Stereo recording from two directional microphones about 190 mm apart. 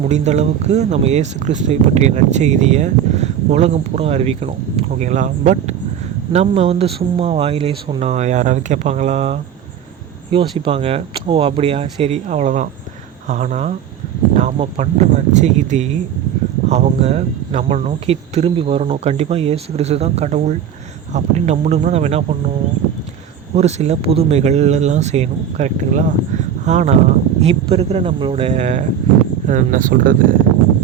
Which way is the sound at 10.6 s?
30° right (ahead or behind).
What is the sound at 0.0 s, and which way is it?
Speech, 35° right (ahead or behind).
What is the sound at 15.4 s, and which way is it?
Speech, 40° right (ahead or behind).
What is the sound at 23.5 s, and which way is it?
Speech, 35° right (ahead or behind).